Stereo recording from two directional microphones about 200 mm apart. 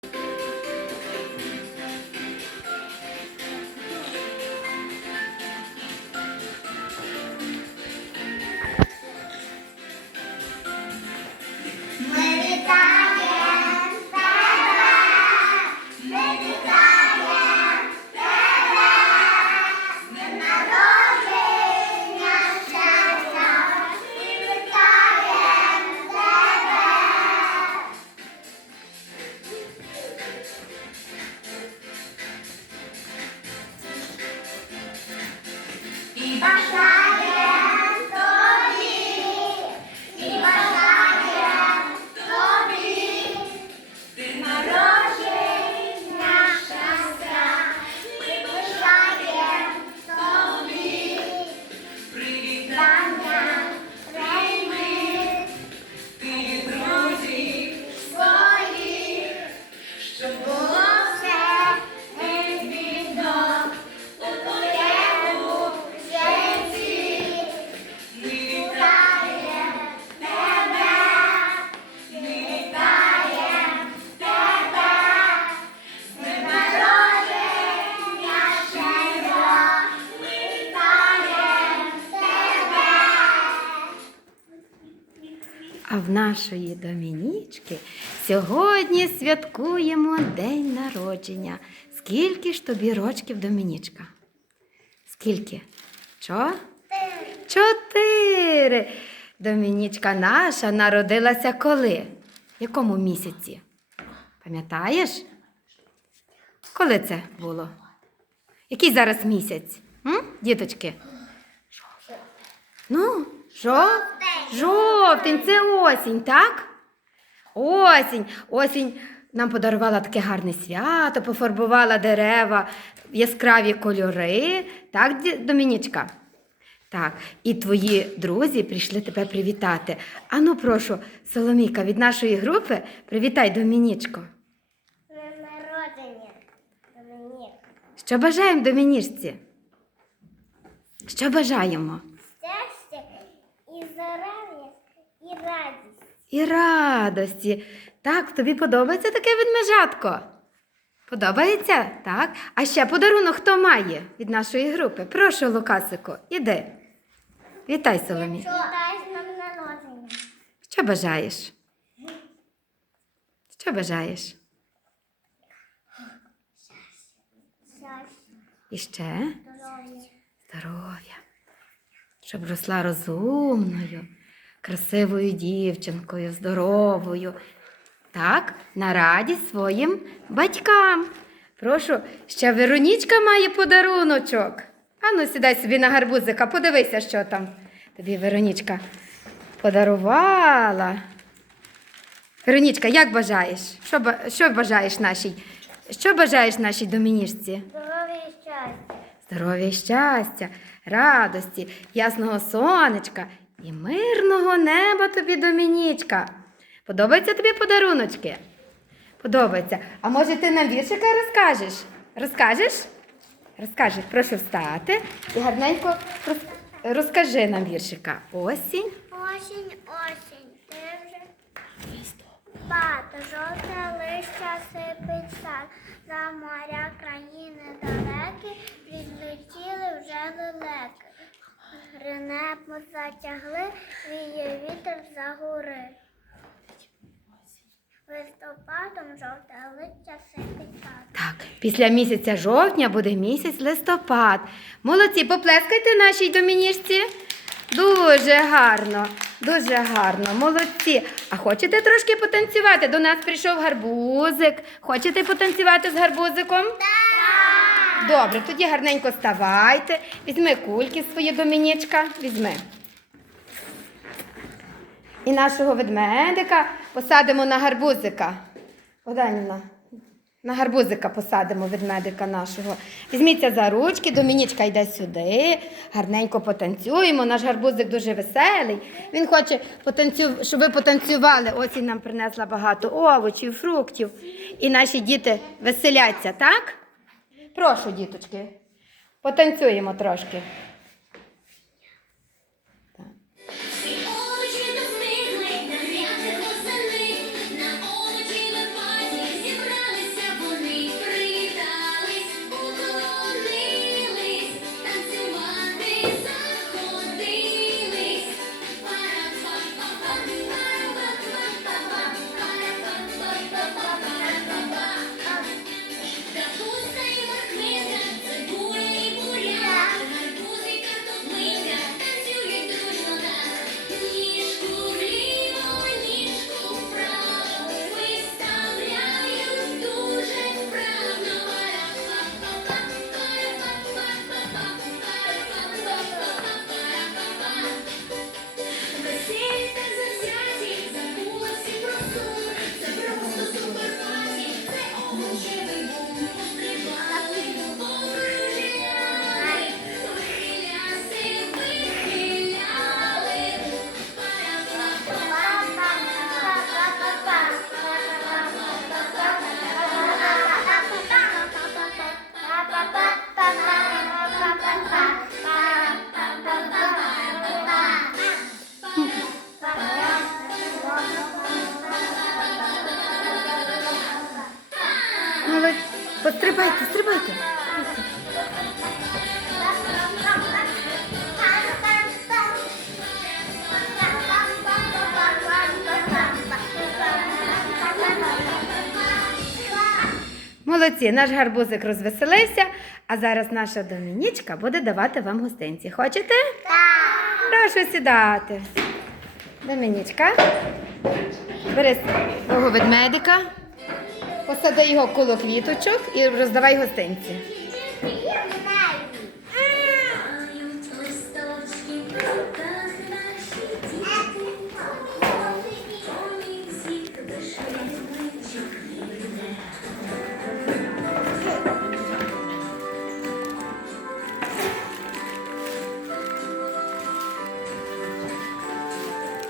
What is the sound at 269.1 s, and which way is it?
A woman's voice, 15° right (ahead or behind).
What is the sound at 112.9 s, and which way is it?
A woman's voice, centre (ahead or behind).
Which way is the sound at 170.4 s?
Centre (ahead or behind).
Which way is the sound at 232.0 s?
20° left (ahead or behind).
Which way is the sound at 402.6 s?
20° left (ahead or behind).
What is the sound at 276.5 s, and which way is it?
A woman's voice, centre (ahead or behind).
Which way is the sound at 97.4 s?
5° left (ahead or behind).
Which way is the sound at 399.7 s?
15° left (ahead or behind).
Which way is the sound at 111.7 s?
10° left (ahead or behind).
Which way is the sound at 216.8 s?
Centre (ahead or behind).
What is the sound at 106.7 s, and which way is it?
Speech, centre (ahead or behind).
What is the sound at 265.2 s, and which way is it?
Speech, 10° right (ahead or behind).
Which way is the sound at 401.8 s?
10° left (ahead or behind).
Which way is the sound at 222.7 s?
10° left (ahead or behind).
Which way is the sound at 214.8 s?
10° left (ahead or behind).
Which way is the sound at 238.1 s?
10° left (ahead or behind).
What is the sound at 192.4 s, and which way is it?
A woman's voice, centre (ahead or behind).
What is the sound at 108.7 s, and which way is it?
Speech, centre (ahead or behind).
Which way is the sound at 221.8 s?
30° left (ahead or behind).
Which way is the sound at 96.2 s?
Centre (ahead or behind).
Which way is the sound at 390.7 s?
5° left (ahead or behind).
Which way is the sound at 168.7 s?
Centre (ahead or behind).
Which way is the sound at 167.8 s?
15° left (ahead or behind).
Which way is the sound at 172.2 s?
Centre (ahead or behind).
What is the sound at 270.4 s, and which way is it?
A woman's voice, centre (ahead or behind).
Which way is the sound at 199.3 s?
Centre (ahead or behind).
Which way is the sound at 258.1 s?
Centre (ahead or behind).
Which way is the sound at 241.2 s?
Centre (ahead or behind).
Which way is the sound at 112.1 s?
15° right (ahead or behind).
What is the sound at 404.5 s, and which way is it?
A woman's voice, 25° left (ahead or behind).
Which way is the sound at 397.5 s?
10° left (ahead or behind).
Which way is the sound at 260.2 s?
Centre (ahead or behind).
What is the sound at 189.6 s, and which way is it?
Speech, 5° right (ahead or behind).